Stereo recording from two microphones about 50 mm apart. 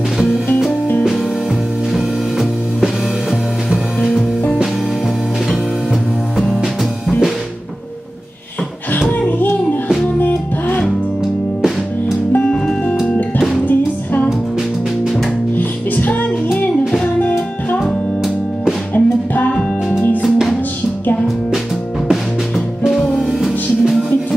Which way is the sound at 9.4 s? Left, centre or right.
Left.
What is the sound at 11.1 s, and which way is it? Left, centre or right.
Music, centre.